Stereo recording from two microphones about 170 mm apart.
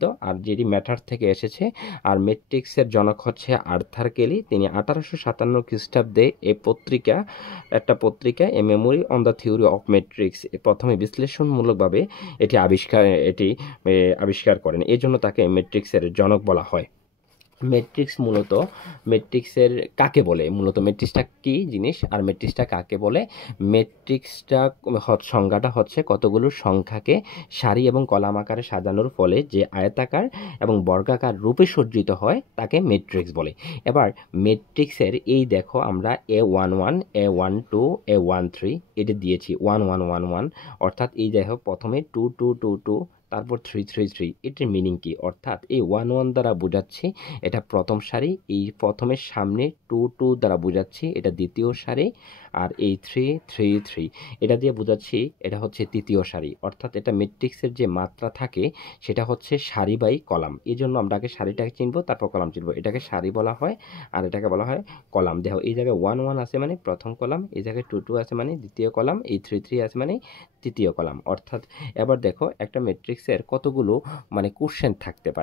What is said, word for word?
আর যেটি ম্যাটার থেকে এসেছে। আর ম্যাট্রিক্সের জনক হচ্ছে আর্থার কেলি। তিনি আঠারোশো সাতান্ন খ্রিস্টাব্দে এই পত্রিকা একটা পত্রিকা এ memory on the theory of matrix প্রথমে বিশ্লেষণমূলকভাবে এটি আবিষ্কার এটি আবিষ্কার করেন। এই জন্য তাকে ম্যাট্রিক্সের জনক বলা হয়। ম্যাট্রিক্স মূলত ম্যাট্রিক্সের কাকে বলে, মূলত ম্যাট্রিক্সটা কী জিনিস আর ম্যাট্রিক্সটা কাকে বলে? ম্যাট্রিক্সটা সংজ্ঞাটা হচ্ছে কতগুলো সংখ্যাকে সারি এবং কলাম আকারে সাজানোর ফলে যে আয়তাকার এবং বর্গাকার রূপে সজ্জিত হয় তাকে ম্যাট্রিক্স বলে। এবার ম্যাট্রিক্সের এই দেখো আমরা এ ওয়ান ওয়ান এ ওয়ান টু এ ওয়ান থ্রি এটা দিয়েছি, ওয়ান ওয়ান ওয়ান ওয়ান অর্থাৎ এই দেখো প্রথমে টু টু টু টু তারপর থ্রি থ্রি থ্রি এটির মিনিং কি? অর্থাৎ এই ওয়ান ওয়ান দ্বারা বোঝাচ্ছি এটা প্রথম সারি, এই প্রথমের সামনে টু টু দ্বারা বোঝাচ্ছি এটা দ্বিতীয় সারি, আর এই থ্রি থ্রি থ্রি এটা দিয়ে বোঝাচ্ছি এটা হচ্ছে তৃতীয় সারি। অর্থাৎ এটা ম্যাট্রিক্সের যে মাত্রা থাকে সেটা হচ্ছে সারি বাই কলাম। এই জন্য আমরা আগে সারিটাকে চিনবো তারপর কলাম চিনবো। এটাকে সারি বলা হয় আর এটাকে বলা হয় কলাম। দেখো এই জায়গায় ওয়ান ওয়ান আছে মানে প্রথম কলাম, এই জায়গায় টু টু আছে মানে দ্বিতীয় কলাম, এই থ্রি থ্রি আছে মানে তৃতীয় কলাম। অর্থাৎ এবার দেখো একটা ম্যাট্রিক্সের কতগুলো মানে কোশ্চেন থাকতে পারে।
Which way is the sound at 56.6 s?
60° left (ahead or behind).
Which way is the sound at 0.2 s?
60° left (ahead or behind).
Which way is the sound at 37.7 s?
55° left (ahead or behind).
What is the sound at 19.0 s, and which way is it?
Speech, 60° left (ahead or behind).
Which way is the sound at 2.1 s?
55° left (ahead or behind).